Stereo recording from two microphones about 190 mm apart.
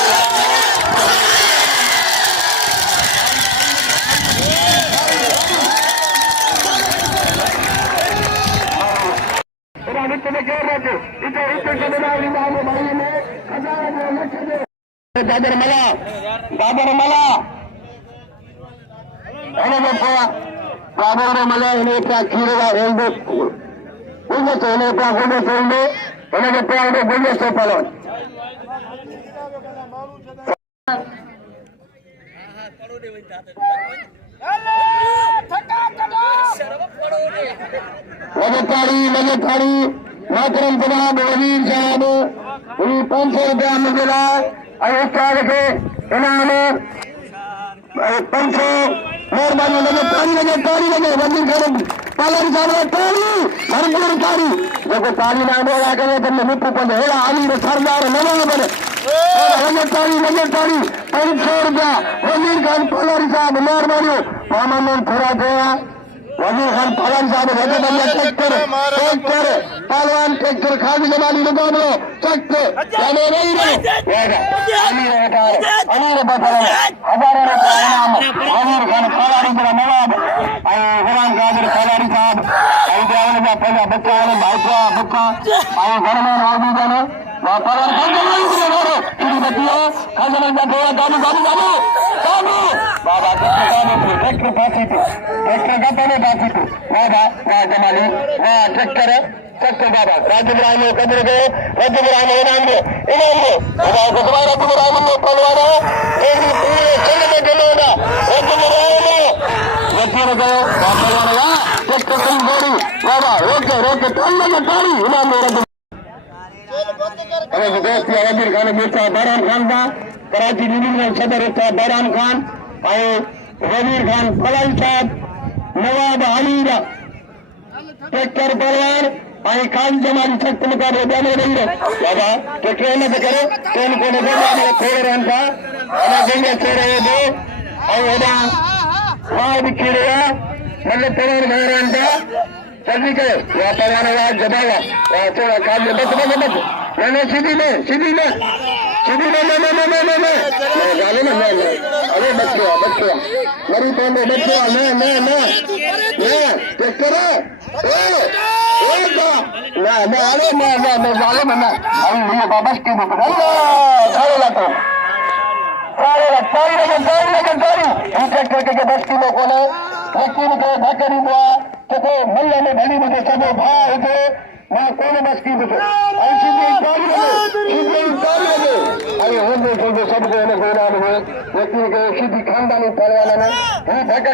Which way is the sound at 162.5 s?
Centre (ahead or behind).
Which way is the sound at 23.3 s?
25° left (ahead or behind).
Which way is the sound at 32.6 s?
65° right (ahead or behind).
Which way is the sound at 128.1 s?
35° left (ahead or behind).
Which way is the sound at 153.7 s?
50° left (ahead or behind).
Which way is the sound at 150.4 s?
35° left (ahead or behind).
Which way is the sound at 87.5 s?
20° left (ahead or behind).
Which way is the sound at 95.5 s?
50° left (ahead or behind).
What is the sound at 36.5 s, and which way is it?
Speech, 65° right (ahead or behind).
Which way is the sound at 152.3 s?
30° left (ahead or behind).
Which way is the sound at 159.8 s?
40° left (ahead or behind).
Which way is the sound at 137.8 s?
40° left (ahead or behind).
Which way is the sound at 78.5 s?
30° right (ahead or behind).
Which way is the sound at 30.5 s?
25° left (ahead or behind).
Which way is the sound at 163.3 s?
20° left (ahead or behind).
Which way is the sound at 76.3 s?
15° left (ahead or behind).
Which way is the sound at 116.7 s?
25° left (ahead or behind).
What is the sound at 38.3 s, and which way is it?
A man's voice, 25° left (ahead or behind).